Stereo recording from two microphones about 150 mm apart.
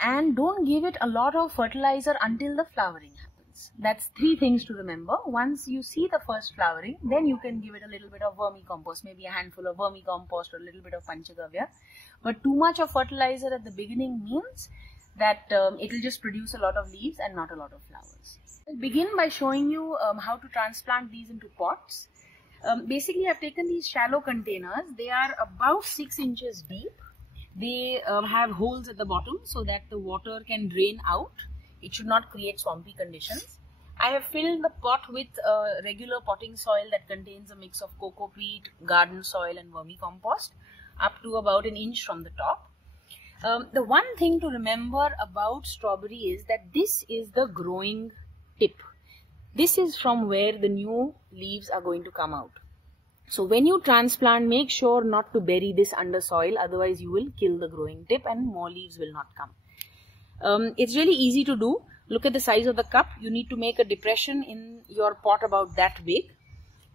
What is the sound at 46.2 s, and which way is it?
A woman's voice, 20° right (ahead or behind).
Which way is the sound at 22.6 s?
10° left (ahead or behind).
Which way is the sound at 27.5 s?
15° right (ahead or behind).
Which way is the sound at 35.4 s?
10° right (ahead or behind).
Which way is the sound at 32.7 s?
20° right (ahead or behind).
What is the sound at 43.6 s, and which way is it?
Speech, 10° right (ahead or behind).